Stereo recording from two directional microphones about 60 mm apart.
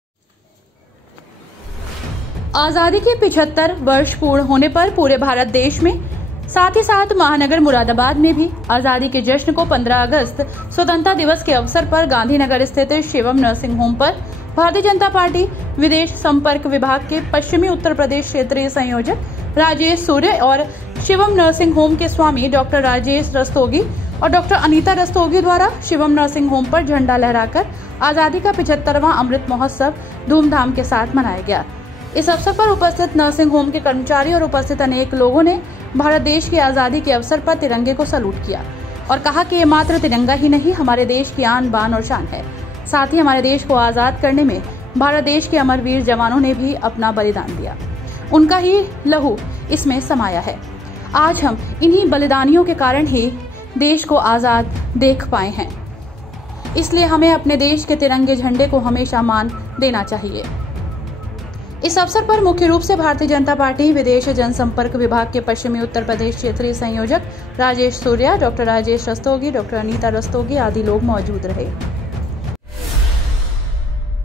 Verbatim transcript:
आजादी के पिछहत्तर वर्ष पूर्ण होने पर पूरे भारत देश में, साथ ही साथ महानगर मुरादाबाद में भी आजादी के जश्न को पंद्रह अगस्त स्वतंत्रता दिवस के अवसर पर गांधीनगर स्थित शिवम नर्सिंग होम पर भारतीय जनता पार्टी विदेश संपर्क विभाग के पश्चिमी उत्तर प्रदेश क्षेत्रीय संयोजक राजेश सूर्य और शिवम नर्सिंग होम के स्वामी डॉक्टर राजेश रस्तोगी और डॉक्टर अनीता रस्तोगी द्वारा शिवम नर्सिंग होम पर झंडा लहराकर आजादी का पिछहत्तरवां अमृत महोत्सव धूमधाम के साथ मनाया गया। इस अवसर पर उपस्थित नर्सिंग होम के कर्मचारी और उपस्थित अनेक लोगों ने भारत देश की आजादी के अवसर पर तिरंगे को सैल्यूट किया और कहा कि ये मात्र तिरंगा ही नहीं, हमारे देश की आन बान और शान है। साथ ही हमारे देश को आजाद करने में भारत देश के अमरवीर जवानों ने भी अपना बलिदान दिया, उनका ही लहू इसमें समाया है। आज हम इन्हीं बलिदानियों के कारण ही देश को आजाद देख पाए हैं, इसलिए हमें अपने देश के तिरंगे झंडे को हमेशा मान देना चाहिए। इस अवसर पर मुख्य रूप से भारतीय जनता पार्टी विदेश जनसंपर्क विभाग के पश्चिमी उत्तर प्रदेश क्षेत्रीय संयोजक राजेश सूर्या, डॉक्टर राजेश रस्तोगी, डॉक्टर अनीता रस्तोगी आदि लोग मौजूद रहे।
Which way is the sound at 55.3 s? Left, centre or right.
Left.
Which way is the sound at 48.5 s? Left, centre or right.
Left.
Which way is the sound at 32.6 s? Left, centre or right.
Left.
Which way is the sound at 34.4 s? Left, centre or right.
Left.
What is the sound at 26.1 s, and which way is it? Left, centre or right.
A woman's voice, left.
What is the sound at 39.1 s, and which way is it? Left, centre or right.
A woman's voice, left.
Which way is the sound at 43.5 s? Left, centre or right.
Left.